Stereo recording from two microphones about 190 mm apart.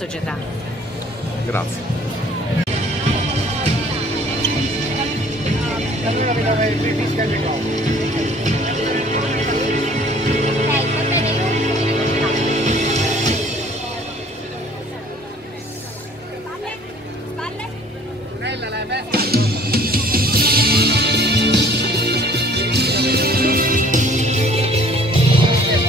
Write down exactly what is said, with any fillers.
società. Grazie. Allora mi dai il fiscal di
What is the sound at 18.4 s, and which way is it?
Music, 65° right (ahead or behind).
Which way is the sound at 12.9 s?
40° right (ahead or behind).